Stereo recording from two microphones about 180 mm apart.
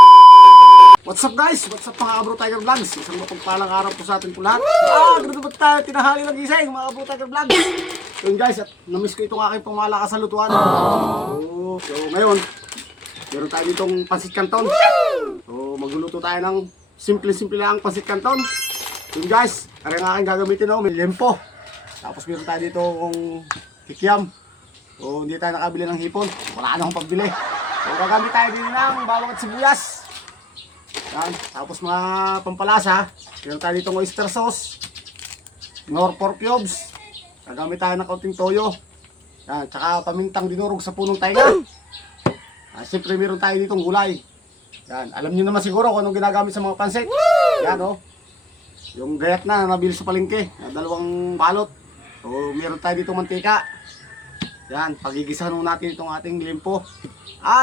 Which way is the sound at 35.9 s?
15° right (ahead or behind).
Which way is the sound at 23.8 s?
15° right (ahead or behind).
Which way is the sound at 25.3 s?
15° right (ahead or behind).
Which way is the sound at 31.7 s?
20° right (ahead or behind).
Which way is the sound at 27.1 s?
20° right (ahead or behind).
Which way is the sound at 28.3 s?
15° right (ahead or behind).